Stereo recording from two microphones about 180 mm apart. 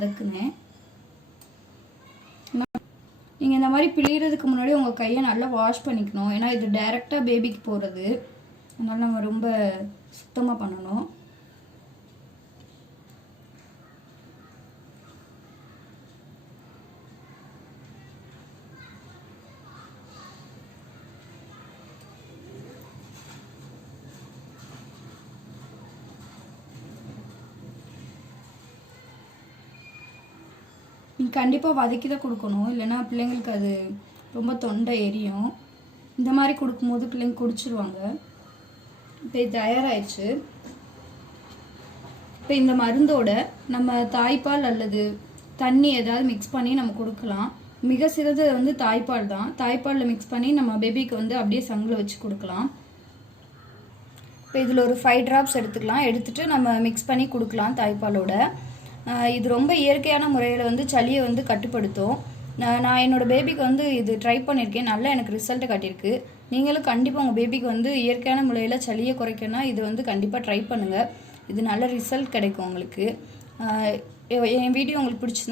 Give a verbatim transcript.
இருக்குன்னு நீங்கள் இந்த மாதிரி பிழியறதுக்கு முன்னாடி உங்கள் கையை நல்லா வாஷ் பண்ணிக்கணும். ஏன்னா இது டைரெக்டாக பேபிக்கு போகிறது, அதனால் நம்ம ரொம்ப சுத்தமாக பண்ணணும். நீங்கள் கண்டிப்பாக வதக்கி தான் கொடுக்கணும், இல்லைன்னா பிள்ளைங்களுக்கு அது ரொம்ப தொண்டை எரியும். இந்த மாதிரி கொடுக்கும்போது பிள்ளைங்க குடிச்சிருவாங்க. இப்போ இது தயாராகிடுச்சு. இப்போ இந்த மருந்தோட நம்ம தாய்ப்பால் அல்லது தண்ணி ஏதாவது மிக்ஸ் பண்ணி நம்ம கொடுக்கலாம். மிக சிறந்தது வந்து தாய்ப்பால் தான். தாய்ப்பாலில் மிக்ஸ் பண்ணி நம்ம பேபிக்கு வந்து அப்படியே சங்கில் வச்சு கொடுக்கலாம். இப்போ இதில் ஒரு ஃபைவ் ட்ராப்ஸ் எடுத்துக்கலாம். எடுத்துகிட்டு நம்ம மிக்ஸ் பண்ணி கொடுக்கலாம் தாய்ப்பாலோட. இது ரொம்ப இயற்கையான முறையில் வந்து சளியை வந்து கட்டுப்படுத்தும். நான் என்னோடய பேபிக்கு வந்து இது ட்ரை பண்ணியிருக்கேன், நல்லா எனக்கு ரிசல்ட்டை காட்டியிருக்கு. நீங்களும் கண்டிப்பாக உங்கள் பேபிக்கு வந்து இயற்கையான முறையில் சளியை குறைக்கணும்னா இது வந்து கண்டிப்பாக ட்ரை பண்ணுங்கள். இது நல்ல ரிசல்ட் கிடைக்கும் உங்களுக்கு. என் வீடியோ உங்களுக்கு பிடிச்சி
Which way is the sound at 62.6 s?
40° left (ahead or behind).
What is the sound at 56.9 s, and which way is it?
A woman's voice, 45° left (ahead or behind).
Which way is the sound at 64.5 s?
40° left (ahead or behind).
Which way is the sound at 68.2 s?
40° left (ahead or behind).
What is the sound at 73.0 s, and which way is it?
A woman's voice, 45° left (ahead or behind).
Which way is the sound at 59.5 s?
45° left (ahead or behind).